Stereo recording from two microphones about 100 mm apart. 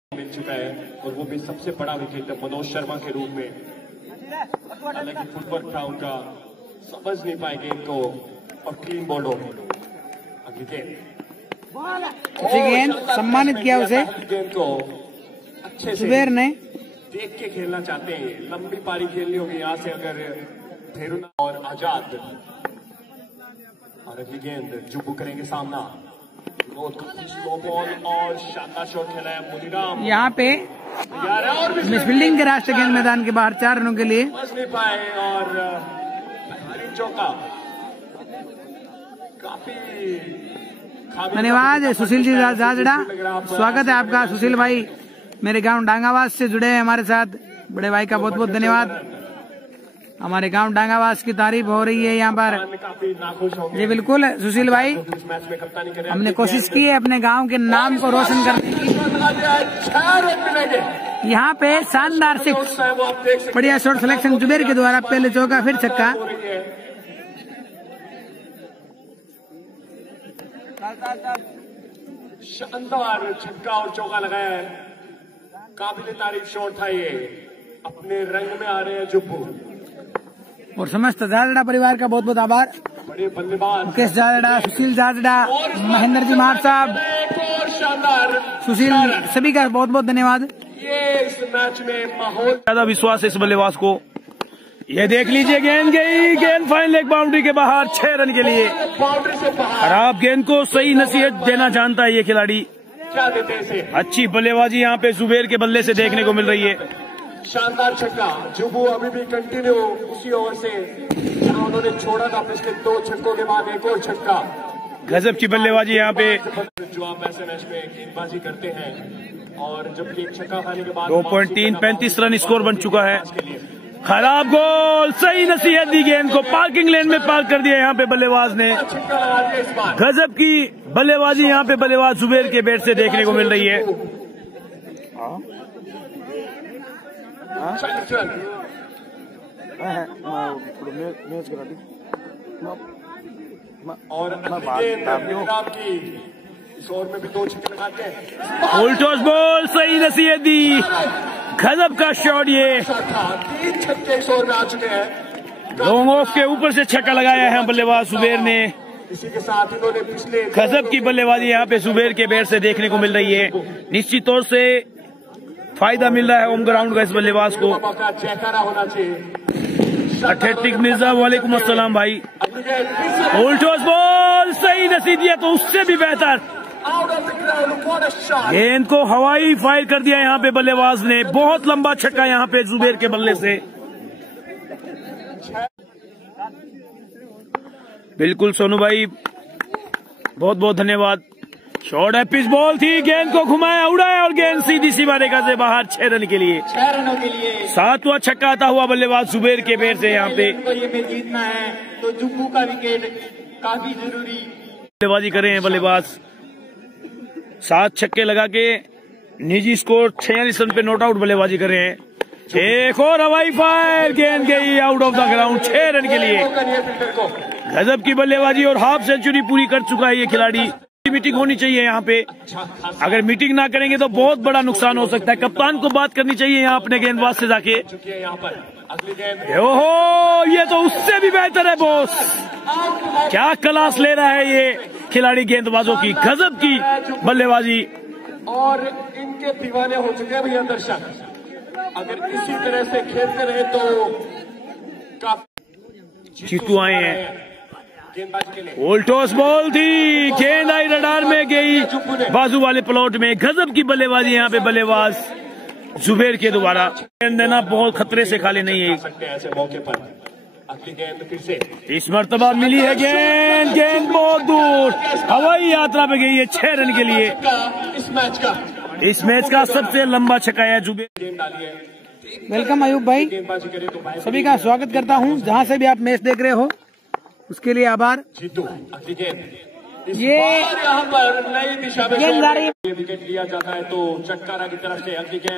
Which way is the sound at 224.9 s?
15° right (ahead or behind).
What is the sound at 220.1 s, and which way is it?
A man's voice, centre (ahead or behind).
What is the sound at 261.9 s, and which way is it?
A man's voice, 20° right (ahead or behind).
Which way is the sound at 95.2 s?
10° left (ahead or behind).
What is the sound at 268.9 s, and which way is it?
A man's voice, 30° right (ahead or behind).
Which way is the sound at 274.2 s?
5° right (ahead or behind).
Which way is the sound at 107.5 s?
15° left (ahead or behind).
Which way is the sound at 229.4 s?
15° right (ahead or behind).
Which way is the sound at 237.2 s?
5° right (ahead or behind).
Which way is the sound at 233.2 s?
10° right (ahead or behind).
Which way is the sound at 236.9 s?
20° left (ahead or behind).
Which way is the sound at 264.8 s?
10° left (ahead or behind).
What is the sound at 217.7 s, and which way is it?
A man's voice, centre (ahead or behind).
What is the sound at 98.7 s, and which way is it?
A man's voice, 15° left (ahead or behind).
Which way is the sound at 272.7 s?
Centre (ahead or behind).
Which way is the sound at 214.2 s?
15° left (ahead or behind).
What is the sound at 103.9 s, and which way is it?
A man's voice, 10° right (ahead or behind).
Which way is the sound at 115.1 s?
Centre (ahead or behind).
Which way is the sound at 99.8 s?
15° right (ahead or behind).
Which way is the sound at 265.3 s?
15° right (ahead or behind).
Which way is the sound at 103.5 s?
15° left (ahead or behind).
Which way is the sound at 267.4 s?
15° left (ahead or behind).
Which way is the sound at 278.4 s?
15° left (ahead or behind).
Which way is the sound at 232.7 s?
15° left (ahead or behind).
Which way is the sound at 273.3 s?
15° left (ahead or behind).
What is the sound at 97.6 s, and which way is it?
A man's voice, 20° right (ahead or behind).